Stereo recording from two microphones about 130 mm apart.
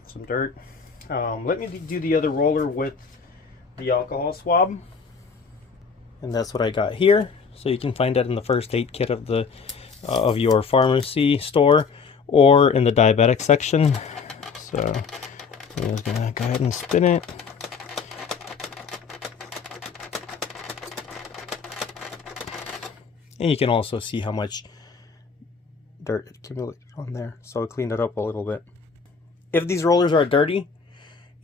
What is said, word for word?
some dirt. Um, let me do the other roller with the alcohol swab. And that's what I got here. So you can find that in the first aid kit of the uh, of your pharmacy store or in the diabetic section. So I'm just gonna go ahead and spin it. And you can also see how much dirt accumulated on there. So I cleaned it up a little bit. If these rollers are dirty,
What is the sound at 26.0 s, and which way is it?
Speech, 20° left (ahead or behind).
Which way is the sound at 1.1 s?
90° left.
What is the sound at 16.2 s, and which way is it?
Speech, 80° left.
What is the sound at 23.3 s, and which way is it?
Speech, 50° left (ahead or behind).